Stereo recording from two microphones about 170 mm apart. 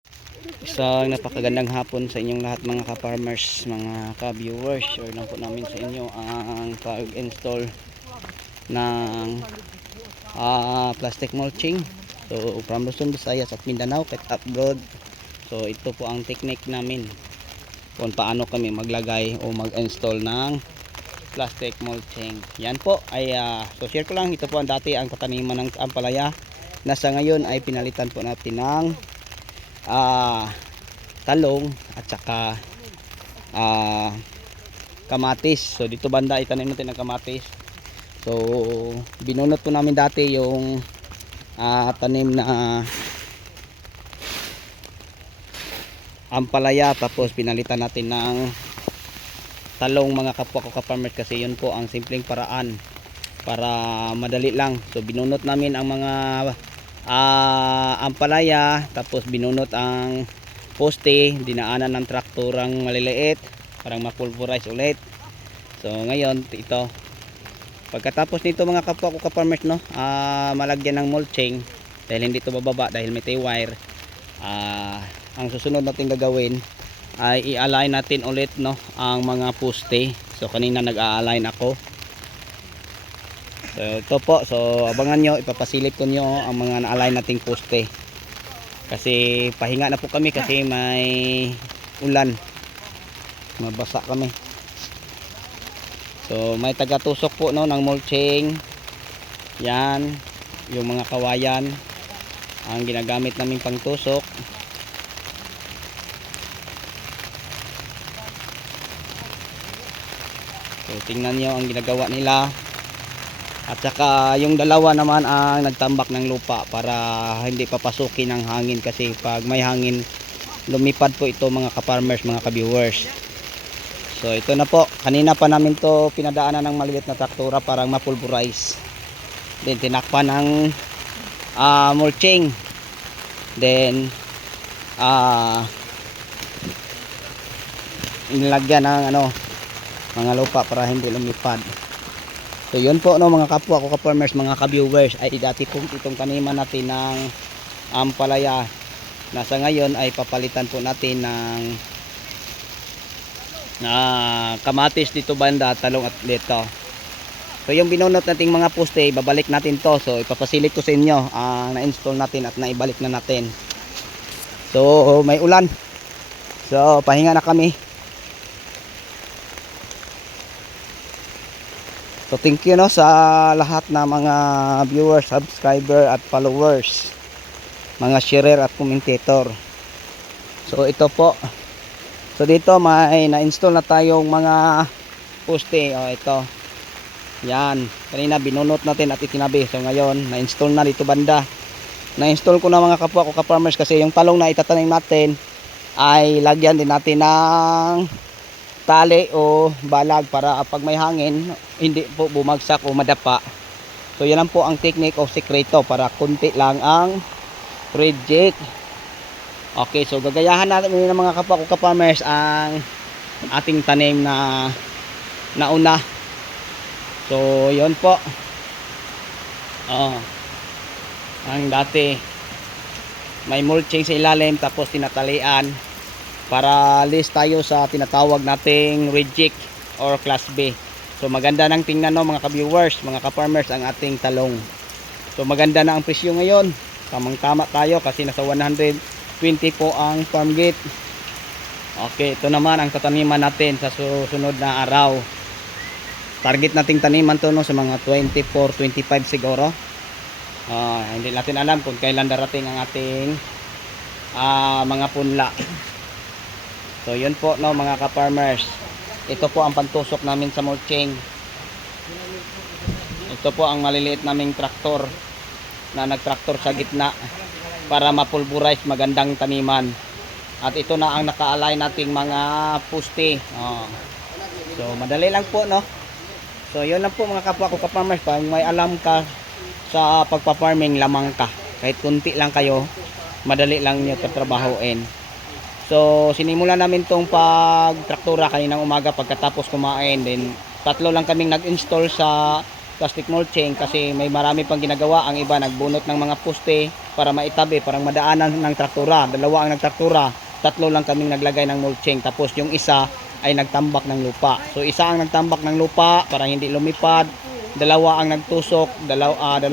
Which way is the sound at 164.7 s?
15° left (ahead or behind).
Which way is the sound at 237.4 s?
15° left (ahead or behind).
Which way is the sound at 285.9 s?
10° left (ahead or behind).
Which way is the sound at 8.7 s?
15° left (ahead or behind).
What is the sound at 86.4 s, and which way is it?
Speech, 15° left (ahead or behind).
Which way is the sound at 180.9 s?
30° left (ahead or behind).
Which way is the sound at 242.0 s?
10° left (ahead or behind).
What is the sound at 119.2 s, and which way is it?
Speech, 10° left (ahead or behind).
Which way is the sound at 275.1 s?
10° left (ahead or behind).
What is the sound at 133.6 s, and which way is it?
Speech, 10° left (ahead or behind).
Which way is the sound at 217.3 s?
10° left (ahead or behind).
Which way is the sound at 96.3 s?
10° left (ahead or behind).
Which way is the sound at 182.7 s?
5° left (ahead or behind).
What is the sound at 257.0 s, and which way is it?
Speech, 10° left (ahead or behind).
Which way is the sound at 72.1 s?
5° left (ahead or behind).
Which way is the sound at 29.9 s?
15° left (ahead or behind).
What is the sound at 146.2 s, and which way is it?
Speech, 10° left (ahead or behind).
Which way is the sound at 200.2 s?
15° right (ahead or behind).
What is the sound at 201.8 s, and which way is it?
Speech, 5° left (ahead or behind).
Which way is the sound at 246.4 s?
15° left (ahead or behind).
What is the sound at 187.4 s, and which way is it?
Speech, centre (ahead or behind).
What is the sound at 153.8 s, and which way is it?
Speech, 10° left (ahead or behind).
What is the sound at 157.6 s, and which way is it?
Speech, 15° left (ahead or behind).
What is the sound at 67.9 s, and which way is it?
Speech, 5° left (ahead or behind).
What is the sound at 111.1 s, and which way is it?
Speech, 5° left (ahead or behind).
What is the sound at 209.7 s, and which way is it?
Speech, 5° left (ahead or behind).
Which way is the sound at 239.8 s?
25° left (ahead or behind).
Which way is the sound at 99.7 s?
5° left (ahead or behind).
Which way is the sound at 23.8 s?
10° left (ahead or behind).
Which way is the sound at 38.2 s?
25° left (ahead or behind).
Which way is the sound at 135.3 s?
25° left (ahead or behind).